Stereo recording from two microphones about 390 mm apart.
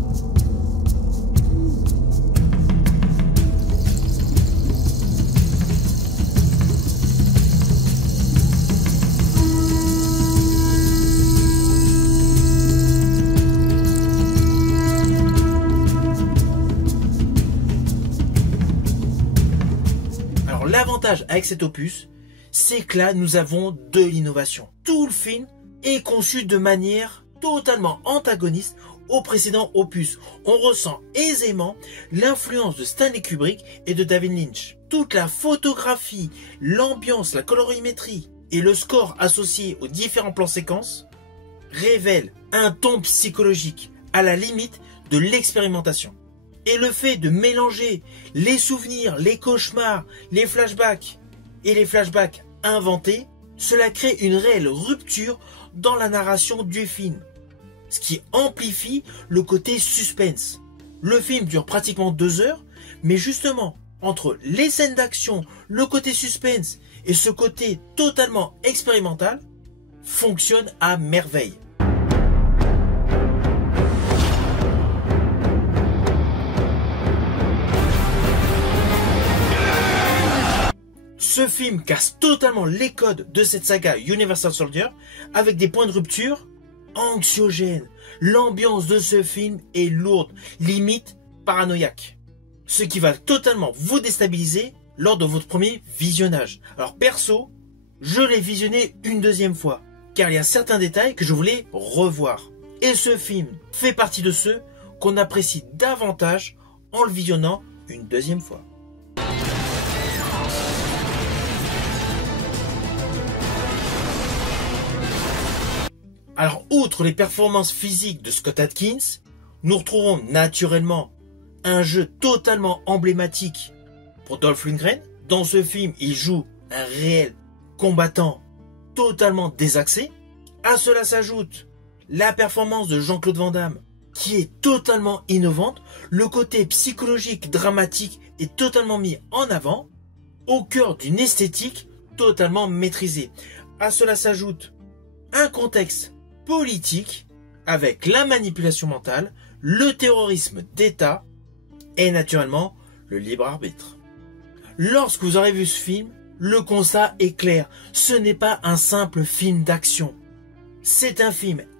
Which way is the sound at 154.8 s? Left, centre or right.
Right.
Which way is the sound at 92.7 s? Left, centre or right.
Right.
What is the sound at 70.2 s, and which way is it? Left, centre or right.
Speech, right.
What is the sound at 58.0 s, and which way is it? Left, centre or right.
Speech, right.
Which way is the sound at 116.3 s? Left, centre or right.
Right.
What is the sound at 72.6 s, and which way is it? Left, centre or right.
Music, centre.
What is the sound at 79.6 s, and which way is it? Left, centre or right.
Music, centre.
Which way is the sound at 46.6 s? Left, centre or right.
Right.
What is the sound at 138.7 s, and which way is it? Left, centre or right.
Speech, right.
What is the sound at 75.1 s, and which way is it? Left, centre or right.
Music, centre.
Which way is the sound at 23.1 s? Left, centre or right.
Right.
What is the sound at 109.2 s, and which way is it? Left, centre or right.
Music, centre.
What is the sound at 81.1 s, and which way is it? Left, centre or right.
Speech, right.